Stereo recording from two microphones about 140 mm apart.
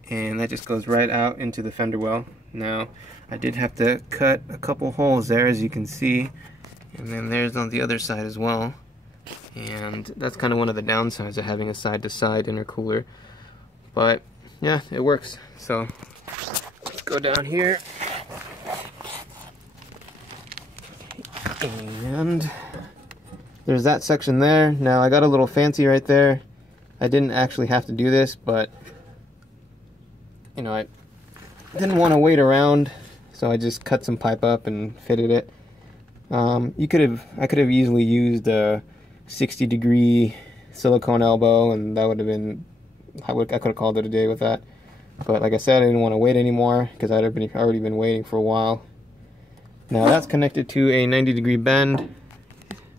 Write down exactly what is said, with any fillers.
and that just goes right out into the fender well. Now I did have to cut a couple holes there, as you can see, and then there's on the other side as well. And that's kind of one of the downsides of having a side-to-side intercooler, but yeah, it works. So let's go down here, and there's that section there. Now I got a little fancy right there. I didn't actually have to do this, but you know, I didn't want to wait around, so I just cut some pipe up and fitted it. Um, you could have, I could have easily used a sixty degree silicone elbow, and that would have been, I, would, I could have called it a day with that. But like I said, I didn't want to wait anymore because I'd have been, already been waiting for a while. Now that's connected to a ninety degree bend.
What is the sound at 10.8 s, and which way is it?
Speech, 25° left (ahead or behind).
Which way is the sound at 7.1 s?
15° left (ahead or behind).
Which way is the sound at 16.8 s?
20° right (ahead or behind).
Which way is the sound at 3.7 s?
20° right (ahead or behind).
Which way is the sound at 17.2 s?
30° right (ahead or behind).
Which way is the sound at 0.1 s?
20° right (ahead or behind).